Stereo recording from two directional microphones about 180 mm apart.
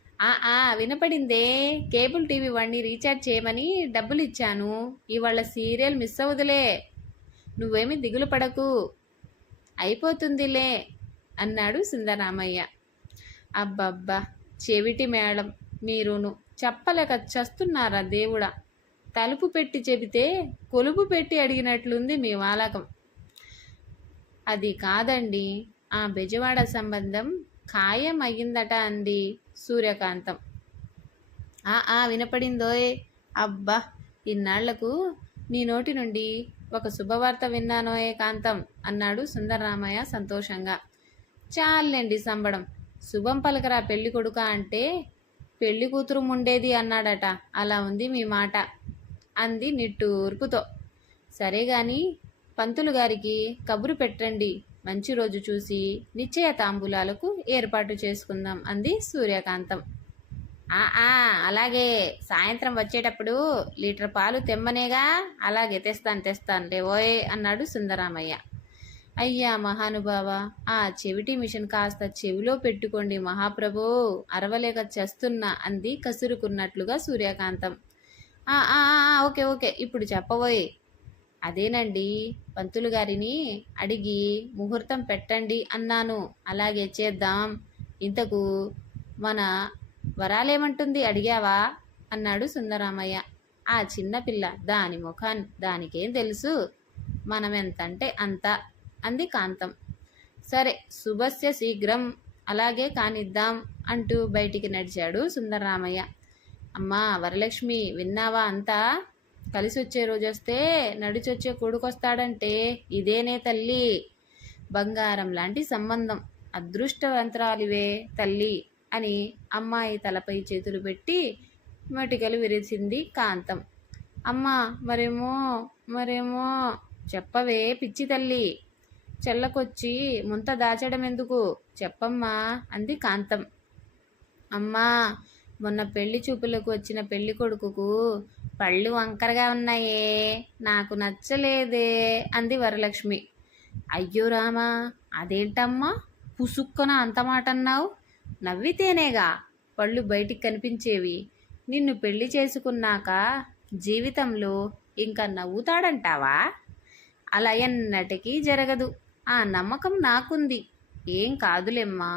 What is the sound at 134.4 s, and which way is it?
A woman's voice, 15° left (ahead or behind).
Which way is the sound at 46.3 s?
20° left (ahead or behind).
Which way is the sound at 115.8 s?
20° left (ahead or behind).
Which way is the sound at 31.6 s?
20° left (ahead or behind).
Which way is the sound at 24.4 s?
20° left (ahead or behind).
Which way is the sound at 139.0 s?
15° left (ahead or behind).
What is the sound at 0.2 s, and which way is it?
A woman's voice, 25° left (ahead or behind).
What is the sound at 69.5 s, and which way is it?
A woman's voice, 20° left (ahead or behind).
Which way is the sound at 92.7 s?
20° left (ahead or behind).